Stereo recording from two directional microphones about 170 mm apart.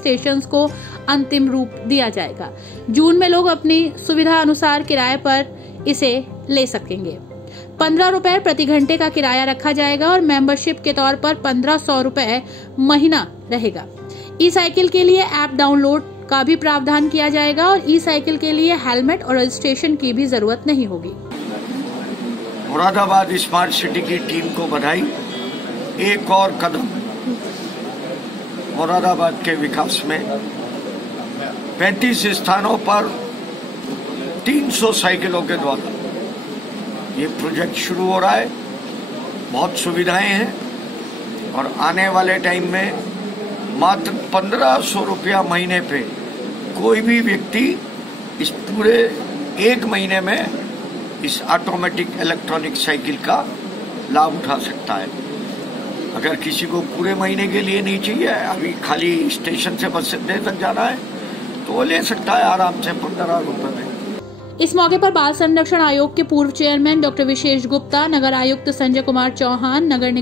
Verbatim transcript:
Stations को अंतिम रूप दिया जाएगा। जून में लोग अपनी सुविधा अनुसार किराए पर इसे ले सकेंगे। पंद्रह रुपए प्रति घंटे का किराया रखा जाएगा और मेंबरशिप के तौर पर पंद्रह सौ रुपए महीना रहेगा। ई साइकिल के लिए ऐप डाउनलोड का भी प्रावधान किया जाएगा और ई साइकिल के लिए हेलमेट और रजिस्ट्रेशन की भी जरूरत नहीं होगी। मुरादाबाद स्मार्ट सिटी की टीम को बधाई। एक और कदम मुरादाबाद के विकास में। पैंतीस स्थानों पर तीन सौ साइकिलों के द्वारा ये प्रोजेक्ट शुरू हो रहा है। बहुत सुविधाएं हैं और आने वाले टाइम में मात्र पंद्रह सौ रुपया महीने पे कोई भी व्यक्ति इस पूरे एक महीने में इस ऑटोमेटिक इलेक्ट्रॉनिक साइकिल का लाभ उठा सकता है। अगर किसी को पूरे महीने के लिए नहीं चाहिए, अभी खाली स्टेशन से बस अड्डे तक जाना है, तो वो ले सकता है आराम से पंद्रह रुपए में। इस मौके पर बाल संरक्षण आयोग के पूर्व चेयरमैन डॉक्टर विशेष गुप्ता, नगर आयुक्त संजय कुमार चौहान, नगर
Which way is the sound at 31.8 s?
Centre (ahead or behind).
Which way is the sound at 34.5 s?
Centre (ahead or behind).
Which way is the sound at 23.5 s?
Centre (ahead or behind).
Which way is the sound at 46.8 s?
Centre (ahead or behind).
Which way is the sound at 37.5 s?
Centre (ahead or behind).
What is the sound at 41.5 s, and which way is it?
A man's voice, centre (ahead or behind).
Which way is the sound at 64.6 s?
30° left (ahead or behind).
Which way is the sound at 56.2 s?
Centre (ahead or behind).